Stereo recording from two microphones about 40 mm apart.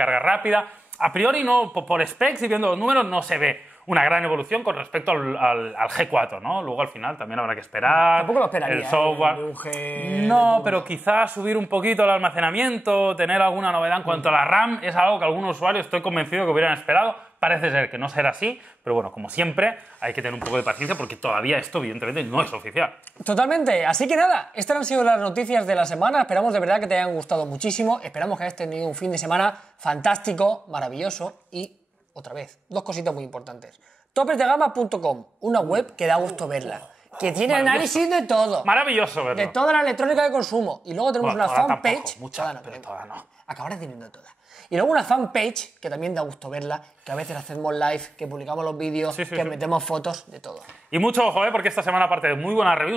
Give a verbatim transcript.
carga rápida. A priori, no, por specs y viendo los números, no se ve una gran evolución con respecto al, al, al G cuatro, ¿no? Luego al final también habrá que esperar. Tampoco lo esperaría. El software. ¿eh? Un G... No, pero quizás subir un poquito el almacenamiento, tener alguna novedad en cuanto a la RAM, es algo que algunos usuarios estoy convencido que hubieran esperado. Parece ser que no será así, pero bueno, como siempre, hay que tener un poco de paciencia porque todavía esto, evidentemente, no es oficial. Totalmente. Así que nada, estas han sido las noticias de la semana. Esperamos de verdad que te hayan gustado muchísimo. Esperamos que hayas tenido un fin de semana fantástico, maravilloso y, otra vez, dos cositas muy importantes. topes de gama punto com, una web que da gusto verla, que tiene análisis de todo. Maravilloso verlo. De toda la electrónica de consumo. Y luego tenemos bueno, una fanpage... Muchas, no, pero todas no. Acabarás teniendo todas. Y luego una fanpage, que también da gusto verla, que a veces hacemos live, que publicamos los vídeos, sí, sí, que sí. metemos fotos, de todo. Y mucho ojo, ¿eh? Porque esta semana, aparte de muy buenas reviews,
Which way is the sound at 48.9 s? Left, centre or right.
Left.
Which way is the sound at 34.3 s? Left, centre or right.
Centre.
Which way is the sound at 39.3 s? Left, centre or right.
Centre.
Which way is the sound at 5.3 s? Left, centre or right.
Centre.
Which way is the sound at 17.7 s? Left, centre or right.
Right.